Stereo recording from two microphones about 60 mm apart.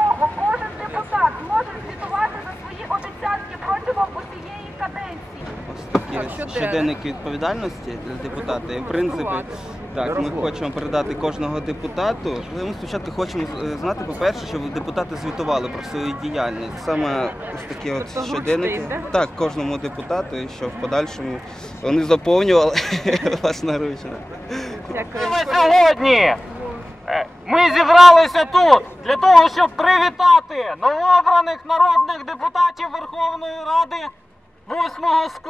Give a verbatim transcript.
Кожен депутат може звітувати за свої обіцянки протягом усієї каденції. Ось такі щоденники відповідальності для депутата. І, в принципі, так, ми хочемо передати кожного депутату. Але ми спочатку хочемо знати, по-перше, щоб депутати звітували про свою діяльність. Саме ось такі от щоденники. Так, кожному депутату, і що в подальшому вони заповнювали власноручно. Сьогодні ми зібралися тут для того, щоб привітати новообраних народних депутатів Верховної Ради восьмого скликання.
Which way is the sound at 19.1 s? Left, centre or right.
Centre.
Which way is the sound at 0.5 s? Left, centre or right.
Centre.